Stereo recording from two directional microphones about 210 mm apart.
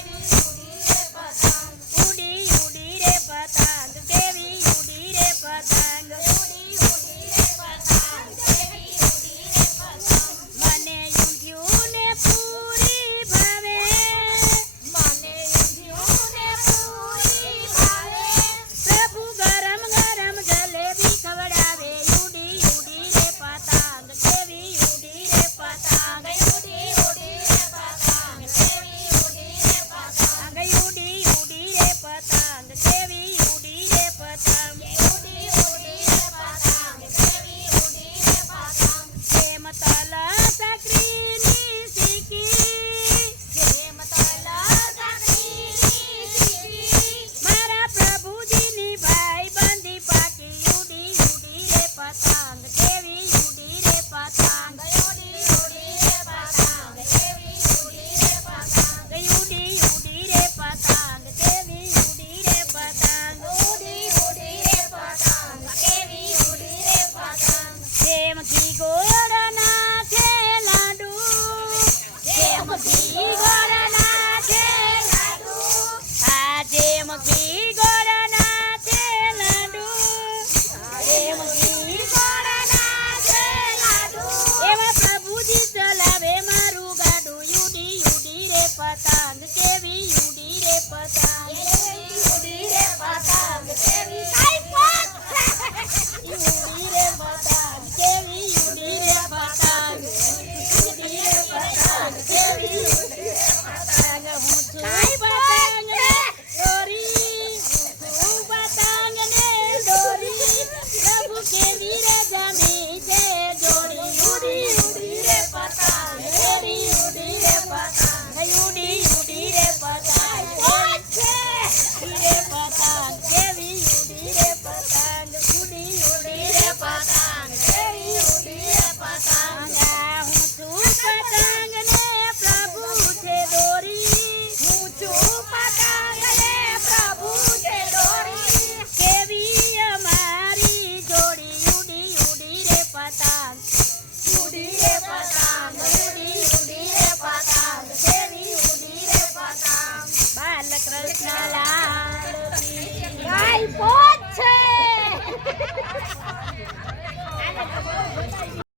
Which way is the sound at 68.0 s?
10° right (ahead or behind).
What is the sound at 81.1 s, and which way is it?
Music, 10° right (ahead or behind).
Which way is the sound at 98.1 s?
20° right (ahead or behind).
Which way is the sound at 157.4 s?
25° left (ahead or behind).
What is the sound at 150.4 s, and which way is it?
Music, 10° right (ahead or behind).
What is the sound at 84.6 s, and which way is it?
Music, 15° right (ahead or behind).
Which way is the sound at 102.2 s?
15° right (ahead or behind).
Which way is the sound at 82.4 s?
5° left (ahead or behind).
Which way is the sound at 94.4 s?
5° left (ahead or behind).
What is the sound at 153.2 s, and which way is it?
Children playing, 10° left (ahead or behind).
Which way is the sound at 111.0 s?
20° right (ahead or behind).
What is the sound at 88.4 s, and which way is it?
Music, 15° right (ahead or behind).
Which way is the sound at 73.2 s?
15° right (ahead or behind).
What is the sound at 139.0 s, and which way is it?
Music, 10° right (ahead or behind).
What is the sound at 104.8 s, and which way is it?
Music, 5° left (ahead or behind).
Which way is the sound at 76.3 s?
Centre (ahead or behind).